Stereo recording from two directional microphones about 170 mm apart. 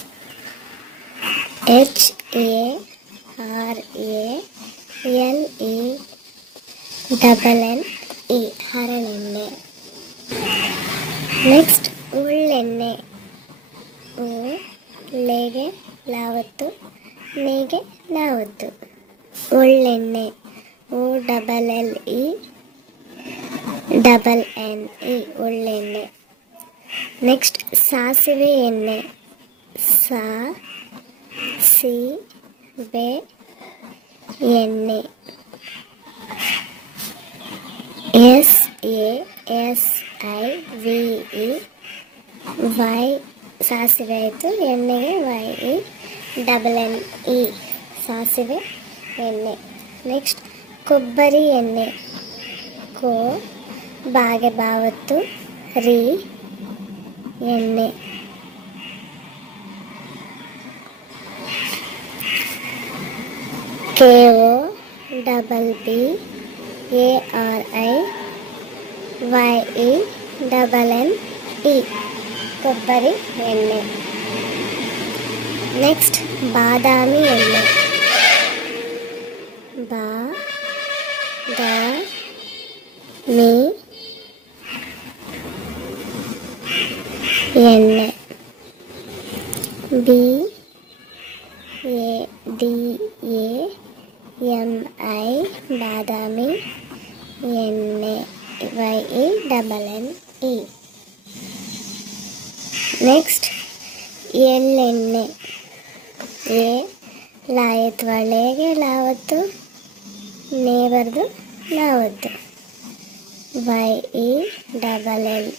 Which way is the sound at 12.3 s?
45° right (ahead or behind).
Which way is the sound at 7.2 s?
45° right (ahead or behind).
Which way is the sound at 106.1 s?
50° right (ahead or behind).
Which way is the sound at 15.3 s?
45° right (ahead or behind).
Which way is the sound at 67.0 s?
50° right (ahead or behind).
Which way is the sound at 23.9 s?
50° right (ahead or behind).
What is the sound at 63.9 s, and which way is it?
A child's voice, 50° right (ahead or behind).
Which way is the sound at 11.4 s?
45° right (ahead or behind).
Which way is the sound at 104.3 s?
40° right (ahead or behind).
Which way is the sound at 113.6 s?
50° right (ahead or behind).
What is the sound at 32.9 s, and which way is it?
A woman's voice, 50° right (ahead or behind).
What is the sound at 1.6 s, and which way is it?
A child's voice, 50° right (ahead or behind).